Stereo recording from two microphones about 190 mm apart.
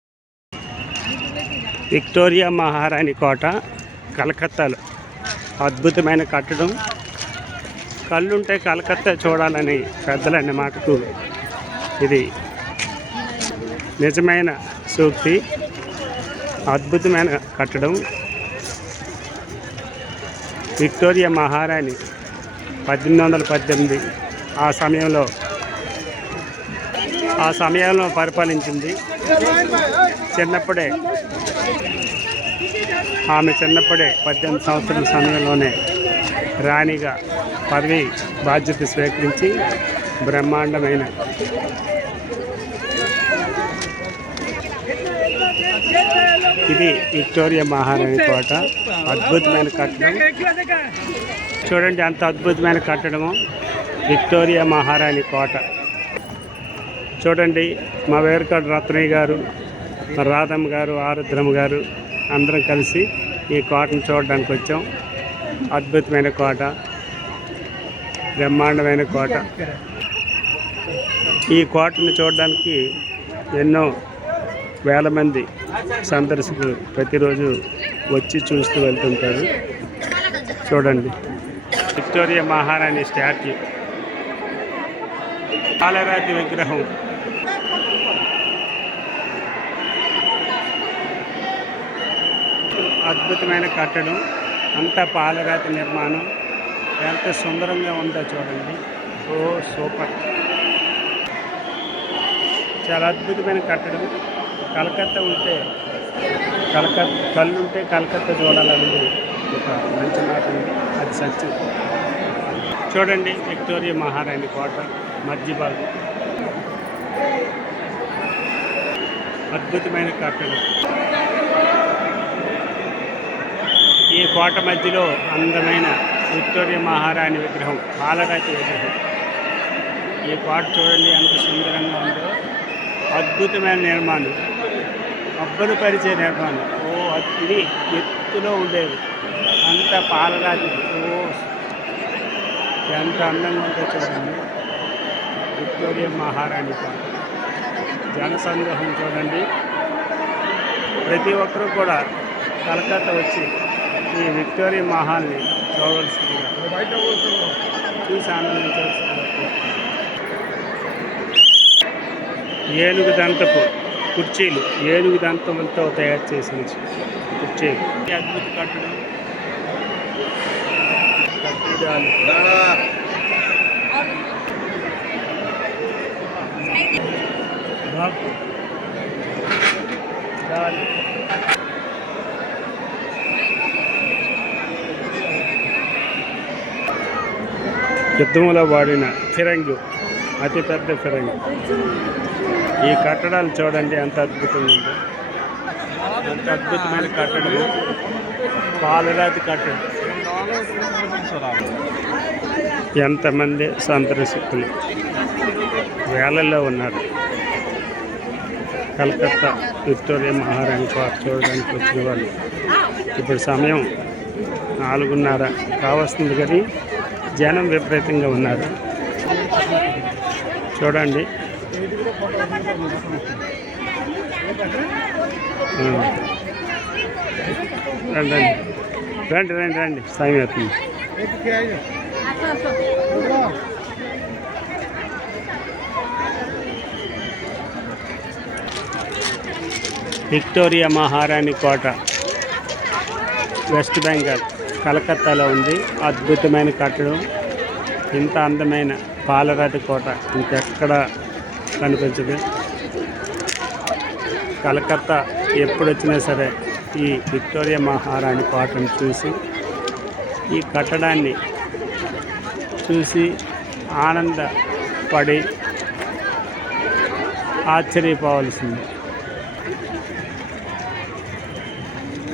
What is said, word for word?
Victoria మహారాణి కోట కలకత్తాలో అద్భుతమైన కట్టడం. కళ్ళుంటే కలకత్తా చూడాలని పెద్దలన్న మాటకు ఇది నిజమైన సూక్తి. అద్భుతమైన కట్టడం. విక్టోరియా మహారాణి పద్దెనిమిది వందల పద్దెనిమిది ఆ సమయంలో ఆ సమయంలో పరిపాలించింది. చిన్నప్పుడే ఆమె చిన్నప్పుడే పద్దెనిమిది సంవత్సరాల సమయంలోనే రాణిగా పదవి బాధ్యత స్వీకరించి బ్రహ్మాండమైన ఇది విక్టోరియా మహారాణి కోట. అద్భుతమైన కట్టడం చూడండి, అంత అద్భుతమైన కట్టడము విక్టోరియా మహారాణి కోట. చూడండి, మా వేరుకాడు రత్నయ్య గారు, రాధమ్మ గారు, ఆరుద్రమ్మ గారు అందరం కలిసి ఈ కోటను చూడడానికి వచ్చాం. అద్భుతమైన కోట, బ్రహ్మాండమైన కోట. ఈ కోటను చూడడానికి ఎన్నో వేల మంది సందర్శకులు ప్రతిరోజు వచ్చి చూస్తూ వెళ్తుంటారు. చూడండి, విక్టోరియా మహారాణి స్టాట్యూ, పాలరాతి విగ్రహం. అద్భుతమైన కట్టడం, అంతా పాలరాతి నిర్మాణం. ఎంత సుందరంగా ఉందో చూడండి. ఓ సూపర్, చాలా అద్భుతమైన కట్టడం. కలకత్తా ఉంటే కలకత్తా కళ్ళుంటే కలకత్తా చూడాలనేది ఒక మంచి మాట ఉంది, అది సత్యం. చూడండి, విక్టోరియా మహారాణి కోట మధ్య భాగం. అద్భుతమైన కట్టడం. ఈ కోట మధ్యలో అందమైన విక్టోరియా మహారాణి విగ్రహం, పాలరాతి విగ్రహం. ఈ కోట చూడండి ఎంత సుందరంగా ఉందో. అద్భుతమైన నిర్మాణం, అబ్బను పరిచే నిర్మాణం. ఓ ఇది ఎత్తులో ఉండేది, అంత పాలరాతి. ఓ ఎంత అందంగా ఉందో చూడండి. విక్టోరియా మహారాణి కోట. జనసందోహం చూడండి. ప్రతి ఒక్కరూ కూడా కలకత్తా వచ్చి ఈ విక్టోరియా మహాల్ని చూడవలసిందిగా, చూసి ఆనందించవలసిందిగా. ఏనుగు దంతపు కుర్చీలు, ఏనుగు దంతంతో తయారు చేసిన కుర్చీలు. అద్భుత కట్టడం, కట్టిదాలు. యుద్ధంలో వాడిన ఫిరంగి, అతిపెద్ద ఫిరంగి. ఈ కట్టడాలు చూడండి ఎంత అద్భుతంగా ఉందో. ఎంత అద్భుతమైన కట్టడము, పాలరాతి కట్టడం. ఎంతమంది సందర్శకులు వేలల్లో ఉన్నారు. కలకత్తా విక్టోరియా మహారాణి కోట చూడడానికి వచ్చిన వాళ్ళు. ఇప్పుడు సమయం నాలుగున్నర కావస్తుంది కానీ జనం విపరీతంగా ఉన్నారు. చూడండి, రండి రండి రండి రండి సమయం అవుతుంది. విక్టోరియా మహారాణి కోట వెస్ట్ బెంగాల్ కలకత్తాలో ఉంది. అద్భుతమైన కట్టడం. ఇంత అందమైన పాలరాతి కోట ఇంకెక్కడ కనిపించదు. కలకత్తా ఎప్పుడు వచ్చినా సరే ఈ విక్టోరియా మహారాణి కోటను చూసి, ఈ కట్టడాన్ని చూసి ఆనందపడి ఆశ్చర్యపోవాల్సింది.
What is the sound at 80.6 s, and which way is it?
Speech, centre (ahead or behind).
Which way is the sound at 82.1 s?
Centre (ahead or behind).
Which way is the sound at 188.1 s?
5° left (ahead or behind).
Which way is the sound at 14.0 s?
Centre (ahead or behind).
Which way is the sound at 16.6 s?
Centre (ahead or behind).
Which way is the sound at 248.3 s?
5° right (ahead or behind).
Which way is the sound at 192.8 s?
5° right (ahead or behind).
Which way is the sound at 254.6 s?
5° right (ahead or behind).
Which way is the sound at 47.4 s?
5° right (ahead or behind).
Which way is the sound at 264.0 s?
5° right (ahead or behind).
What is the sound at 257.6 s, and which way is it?
Speech, 5° right (ahead or behind).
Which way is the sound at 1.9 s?
Centre (ahead or behind).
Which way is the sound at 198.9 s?
5° right (ahead or behind).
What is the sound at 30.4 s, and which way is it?
Speech, centre (ahead or behind).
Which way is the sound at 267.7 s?
Centre (ahead or behind).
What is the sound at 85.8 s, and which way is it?
Speech, 5° right (ahead or behind).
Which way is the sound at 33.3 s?
Centre (ahead or behind).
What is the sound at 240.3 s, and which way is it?
Speech, centre (ahead or behind).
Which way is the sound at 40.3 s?
5° right (ahead or behind).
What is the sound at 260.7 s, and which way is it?
Speech, 10° right (ahead or behind).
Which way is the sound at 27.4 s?
Centre (ahead or behind).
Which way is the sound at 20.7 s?
Centre (ahead or behind).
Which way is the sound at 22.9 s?
5° right (ahead or behind).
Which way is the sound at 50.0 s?
70° left (ahead or behind).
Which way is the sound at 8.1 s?
5° right (ahead or behind).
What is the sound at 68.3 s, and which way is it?
Speech, centre (ahead or behind).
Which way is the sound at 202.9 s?
5° left (ahead or behind).